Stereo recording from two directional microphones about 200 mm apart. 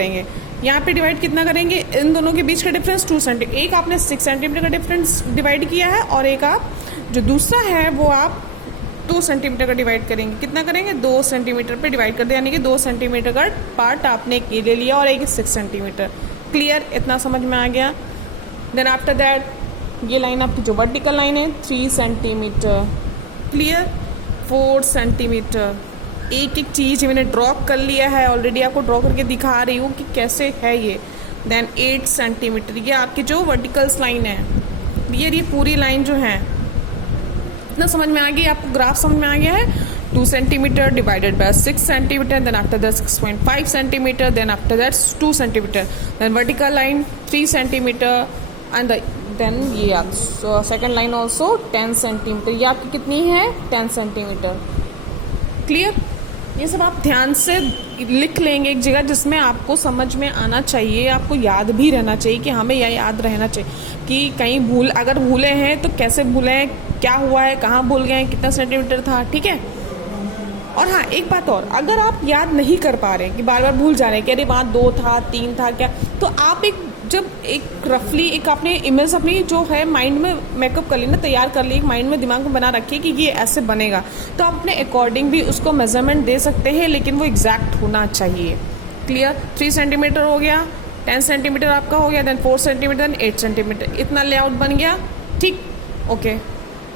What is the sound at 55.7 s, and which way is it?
A woman's voice, 40° right (ahead or behind).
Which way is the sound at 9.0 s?
55° right (ahead or behind).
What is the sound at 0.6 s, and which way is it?
A woman's voice, 45° right (ahead or behind).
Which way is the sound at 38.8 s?
45° right (ahead or behind).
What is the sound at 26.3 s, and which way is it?
Speech, 60° right (ahead or behind).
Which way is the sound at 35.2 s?
55° right (ahead or behind).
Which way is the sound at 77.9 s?
40° right (ahead or behind).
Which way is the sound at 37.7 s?
50° right (ahead or behind).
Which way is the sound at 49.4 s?
30° right (ahead or behind).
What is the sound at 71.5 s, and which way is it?
A woman's voice, 35° right (ahead or behind).